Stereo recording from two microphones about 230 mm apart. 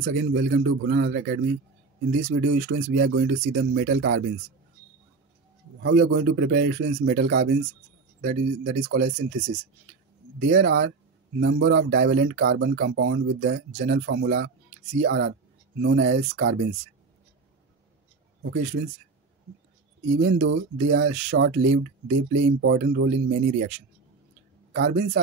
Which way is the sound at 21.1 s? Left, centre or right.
Right.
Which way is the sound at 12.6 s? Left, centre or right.
Right.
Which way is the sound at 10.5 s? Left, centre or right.
Right.